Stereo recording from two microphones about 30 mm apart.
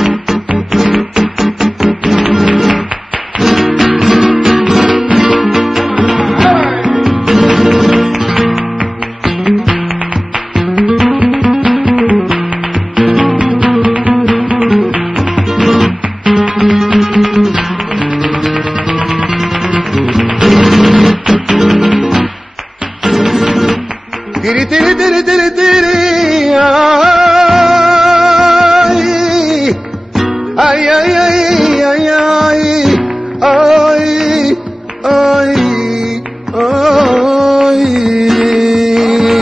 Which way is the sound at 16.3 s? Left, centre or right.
Right.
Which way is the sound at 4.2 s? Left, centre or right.
Right.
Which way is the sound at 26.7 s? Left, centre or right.
Right.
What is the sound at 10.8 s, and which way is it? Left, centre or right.
Music, right.